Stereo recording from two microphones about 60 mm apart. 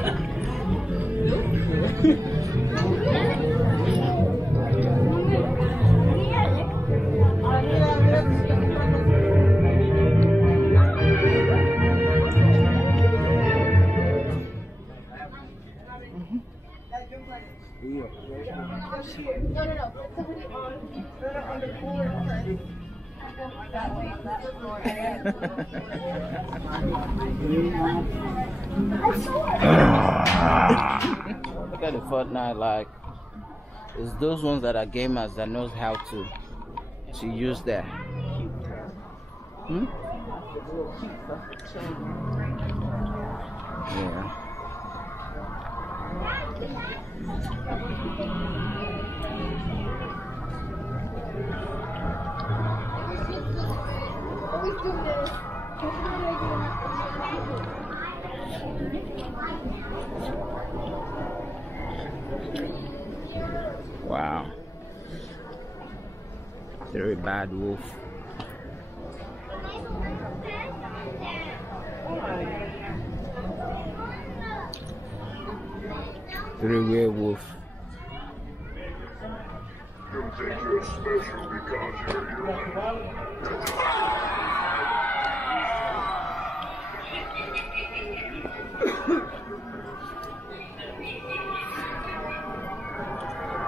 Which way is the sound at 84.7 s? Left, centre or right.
Left.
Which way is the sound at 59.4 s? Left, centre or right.
Right.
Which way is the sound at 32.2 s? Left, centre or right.
Centre.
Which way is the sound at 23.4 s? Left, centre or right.
Centre.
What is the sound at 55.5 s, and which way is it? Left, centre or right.
Music, left.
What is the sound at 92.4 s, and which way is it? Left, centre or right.
Music, left.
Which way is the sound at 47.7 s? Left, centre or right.
Left.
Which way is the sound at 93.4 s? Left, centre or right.
Centre.